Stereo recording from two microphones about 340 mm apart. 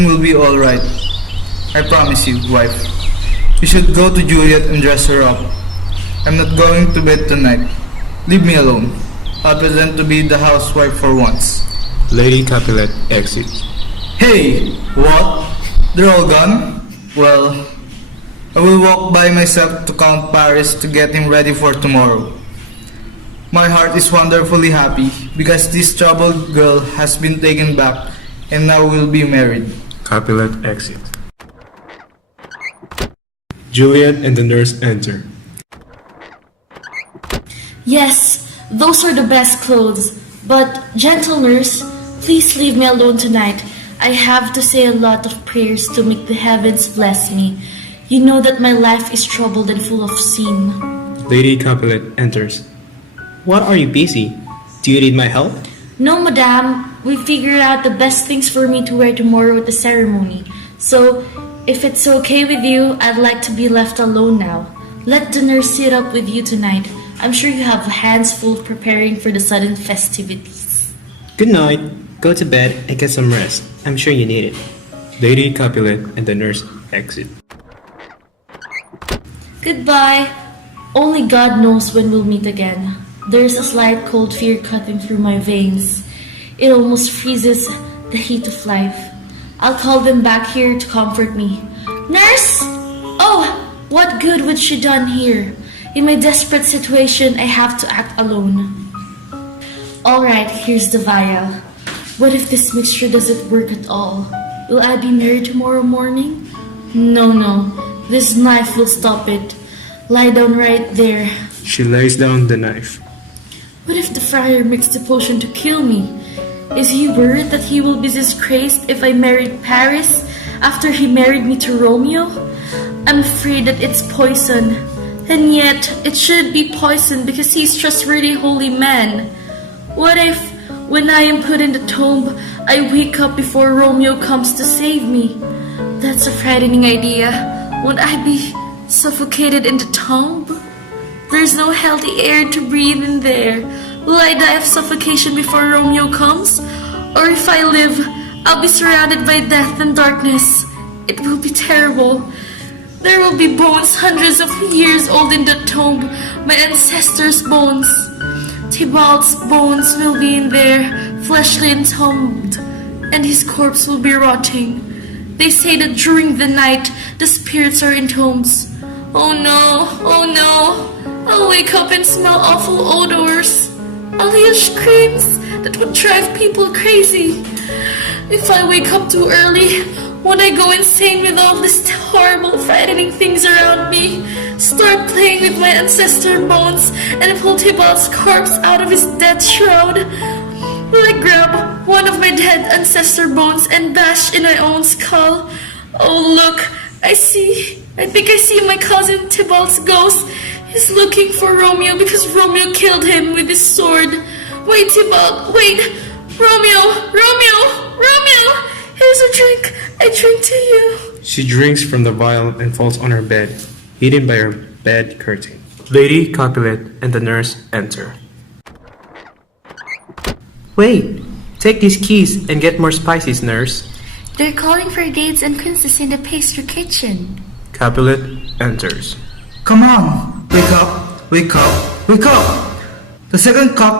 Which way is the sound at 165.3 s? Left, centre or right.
Right.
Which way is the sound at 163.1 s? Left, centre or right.
Right.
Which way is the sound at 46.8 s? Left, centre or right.
Centre.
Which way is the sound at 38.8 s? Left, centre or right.
Centre.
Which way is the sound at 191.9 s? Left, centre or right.
Right.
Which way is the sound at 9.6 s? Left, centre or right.
Right.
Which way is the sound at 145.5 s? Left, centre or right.
Right.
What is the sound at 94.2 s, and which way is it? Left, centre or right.
A woman's voice, centre.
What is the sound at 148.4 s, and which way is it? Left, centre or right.
Music, right.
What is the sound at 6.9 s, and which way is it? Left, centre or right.
A man's voice, right.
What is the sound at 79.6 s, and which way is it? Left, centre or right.
A woman's voice, centre.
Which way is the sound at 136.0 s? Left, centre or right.
Right.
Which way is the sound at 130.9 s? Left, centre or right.
Right.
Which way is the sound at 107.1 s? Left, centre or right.
Right.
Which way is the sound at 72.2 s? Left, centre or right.
Left.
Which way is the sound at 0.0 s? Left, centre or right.
Right.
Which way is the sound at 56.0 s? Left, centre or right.
Centre.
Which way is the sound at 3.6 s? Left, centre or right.
Right.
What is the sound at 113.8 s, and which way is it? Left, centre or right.
A woman's voice, right.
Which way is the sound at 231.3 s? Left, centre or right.
Right.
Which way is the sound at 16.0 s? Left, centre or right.
Right.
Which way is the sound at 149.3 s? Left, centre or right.
Right.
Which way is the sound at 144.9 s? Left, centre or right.
Right.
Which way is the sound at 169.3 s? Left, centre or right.
Right.